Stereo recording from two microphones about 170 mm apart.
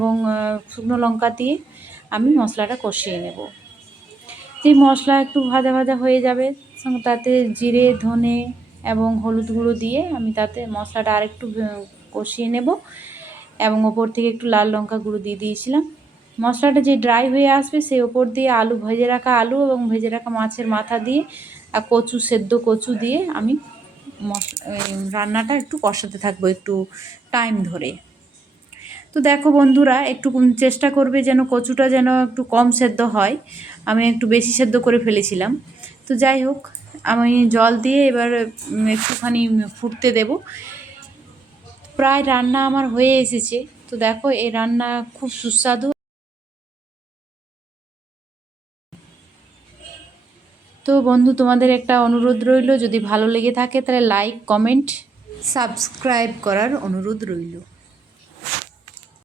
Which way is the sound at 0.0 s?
5° right (ahead or behind).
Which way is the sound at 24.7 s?
15° right (ahead or behind).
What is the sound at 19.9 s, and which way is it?
A woman's voice, 10° right (ahead or behind).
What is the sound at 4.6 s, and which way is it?
Speech, 10° right (ahead or behind).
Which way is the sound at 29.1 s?
15° right (ahead or behind).